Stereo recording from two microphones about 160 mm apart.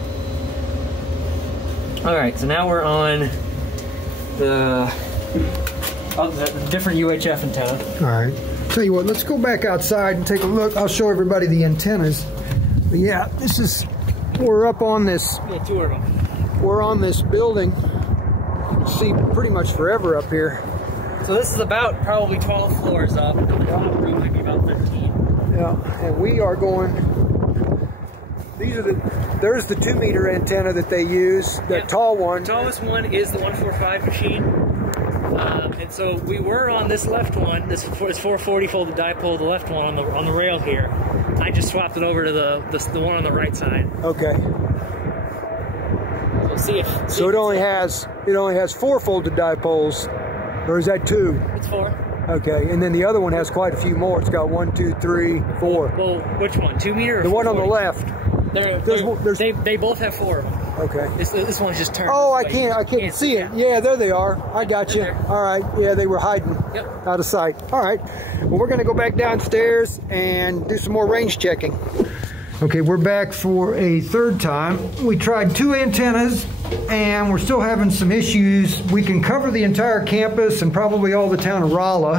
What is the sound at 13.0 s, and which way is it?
Speech, 20° left (ahead or behind).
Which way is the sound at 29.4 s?
15° left (ahead or behind).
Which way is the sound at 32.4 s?
90° right.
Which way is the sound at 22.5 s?
85° right.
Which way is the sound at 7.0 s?
30° left (ahead or behind).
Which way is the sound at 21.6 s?
Centre (ahead or behind).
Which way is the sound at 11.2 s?
20° left (ahead or behind).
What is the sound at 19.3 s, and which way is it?
Speech, 25° left (ahead or behind).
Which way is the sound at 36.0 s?
75° right (ahead or behind).